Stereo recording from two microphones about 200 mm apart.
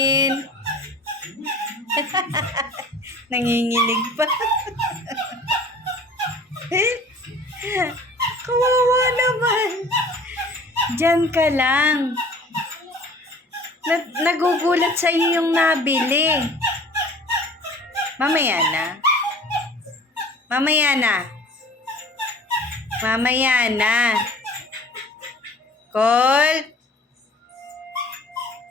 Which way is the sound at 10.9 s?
10° right (ahead or behind).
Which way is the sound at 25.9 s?
5° right (ahead or behind).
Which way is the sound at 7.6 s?
10° right (ahead or behind).